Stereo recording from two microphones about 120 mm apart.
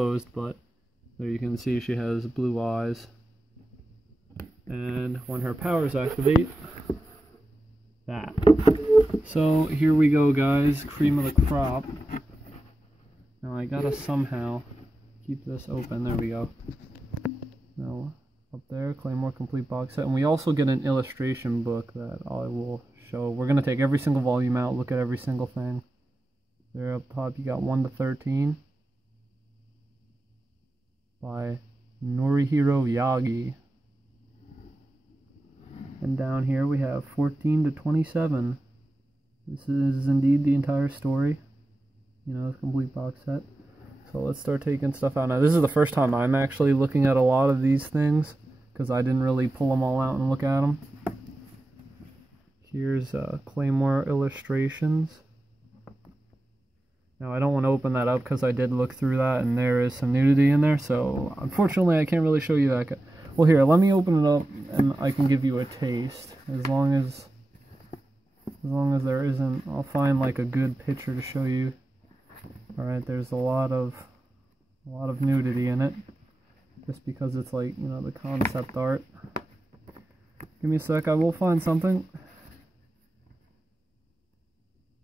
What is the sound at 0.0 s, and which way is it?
Speech, 5° right (ahead or behind).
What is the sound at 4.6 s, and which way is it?
Speech, 10° right (ahead or behind).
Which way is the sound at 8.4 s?
45° left (ahead or behind).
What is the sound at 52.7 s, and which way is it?
Speech, 10° right (ahead or behind).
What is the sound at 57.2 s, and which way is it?
Speech, 15° right (ahead or behind).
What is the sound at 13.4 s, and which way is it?
Speech, 5° right (ahead or behind).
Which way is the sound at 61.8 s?
15° right (ahead or behind).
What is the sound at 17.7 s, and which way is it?
Speech, 20° right (ahead or behind).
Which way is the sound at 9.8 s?
10° right (ahead or behind).